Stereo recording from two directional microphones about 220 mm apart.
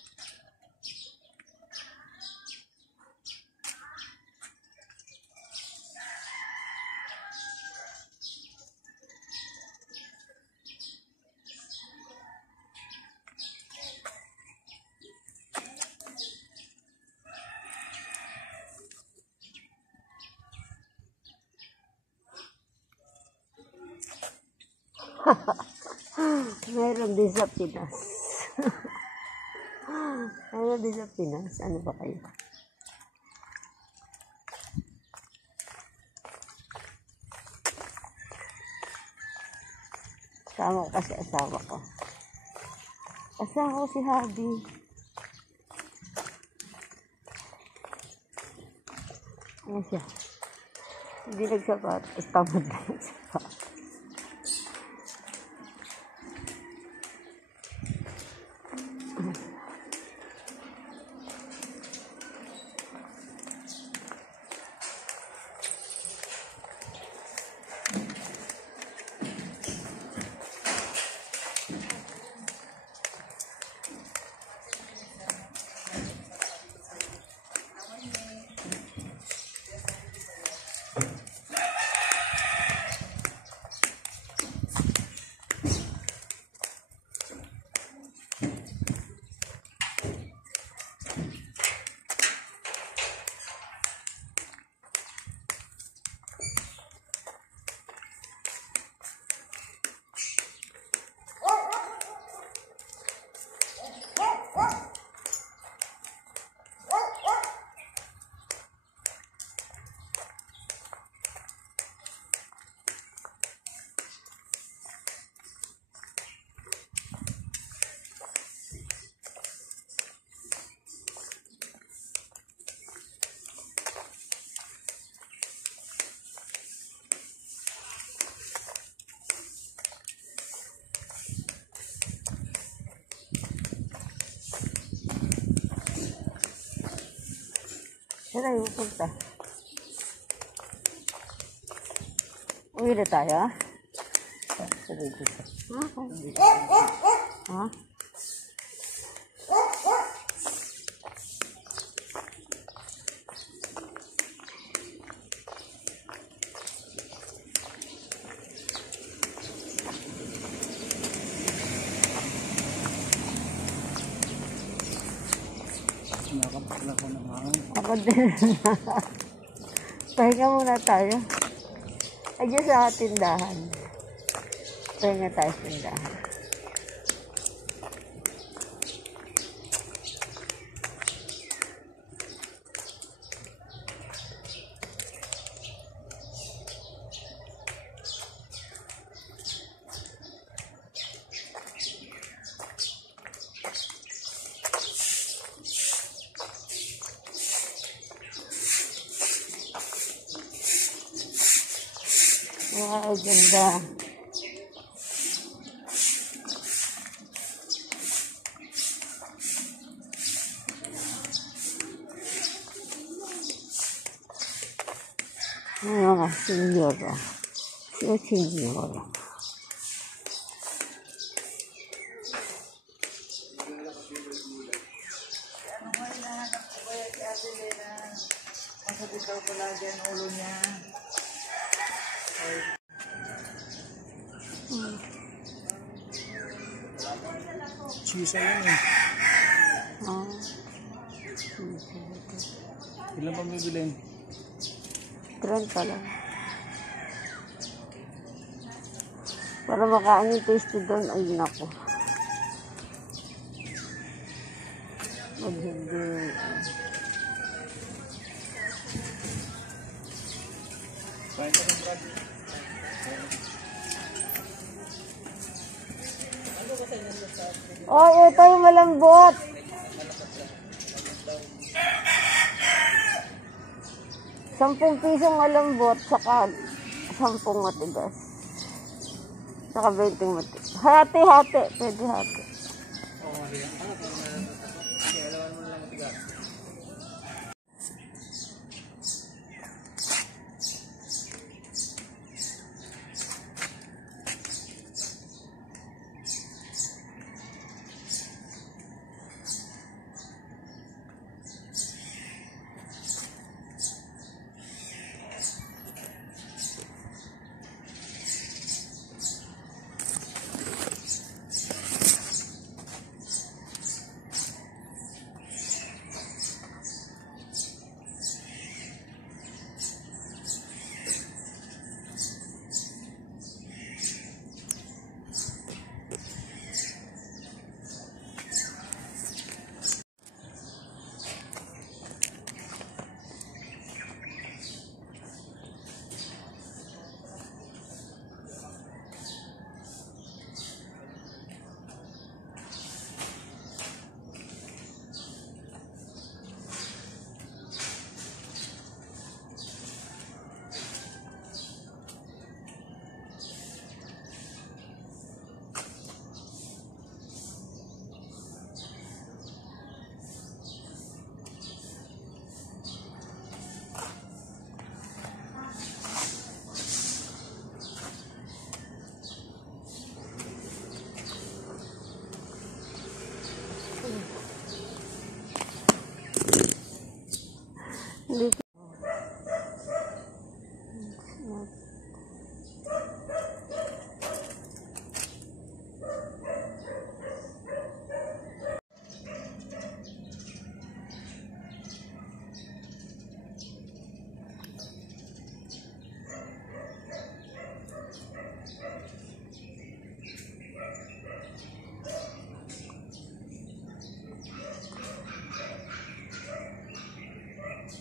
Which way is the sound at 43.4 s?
Centre (ahead or behind).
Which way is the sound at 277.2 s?
5° left (ahead or behind).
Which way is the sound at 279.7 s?
5° right (ahead or behind).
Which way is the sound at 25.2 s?
10° left (ahead or behind).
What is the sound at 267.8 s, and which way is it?
Speech, 15° right (ahead or behind).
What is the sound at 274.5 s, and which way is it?
Speech, 10° right (ahead or behind).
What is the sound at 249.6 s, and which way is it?
Speech, 5° right (ahead or behind).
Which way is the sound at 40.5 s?
5° right (ahead or behind).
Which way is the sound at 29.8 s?
Centre (ahead or behind).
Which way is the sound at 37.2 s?
5° left (ahead or behind).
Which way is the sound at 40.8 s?
5° left (ahead or behind).